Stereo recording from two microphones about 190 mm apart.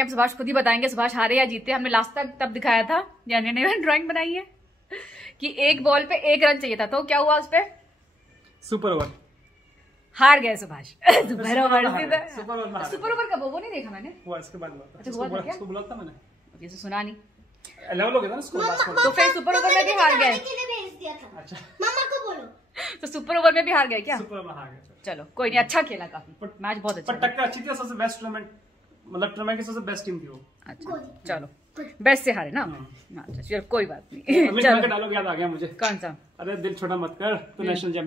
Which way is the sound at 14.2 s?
20° right (ahead or behind).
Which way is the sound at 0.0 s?
15° right (ahead or behind).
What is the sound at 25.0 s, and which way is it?
Speech, 5° left (ahead or behind).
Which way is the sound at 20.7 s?
35° right (ahead or behind).